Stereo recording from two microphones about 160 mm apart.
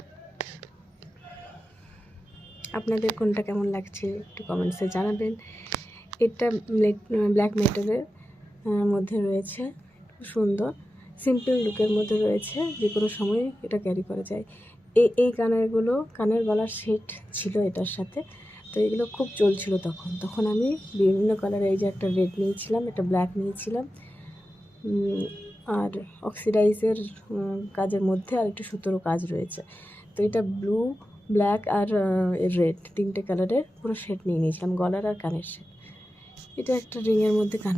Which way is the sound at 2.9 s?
10° left (ahead or behind).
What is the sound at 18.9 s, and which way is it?
Speech, 15° left (ahead or behind).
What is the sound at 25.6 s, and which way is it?
Speech, 10° left (ahead or behind).